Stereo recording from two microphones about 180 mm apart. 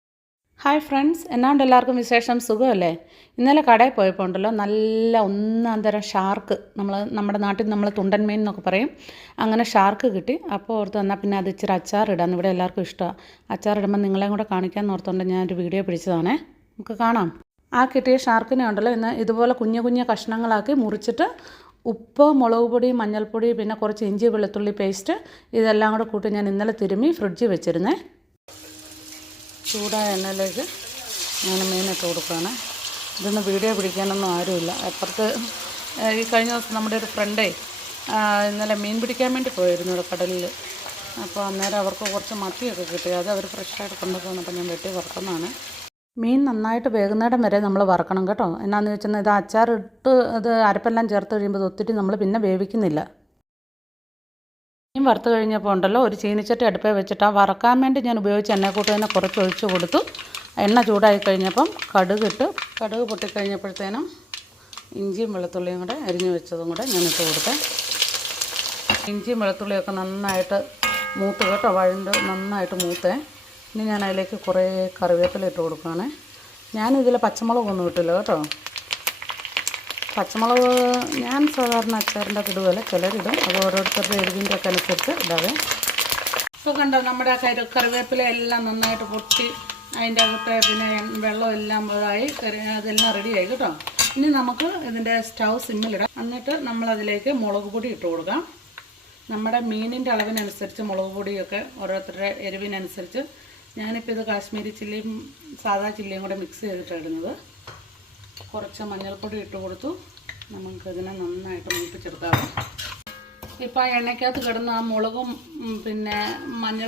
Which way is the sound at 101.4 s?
65° right (ahead or behind).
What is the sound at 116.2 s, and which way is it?
Speech, 65° right (ahead or behind).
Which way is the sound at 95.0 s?
70° right (ahead or behind).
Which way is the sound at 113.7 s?
65° right (ahead or behind).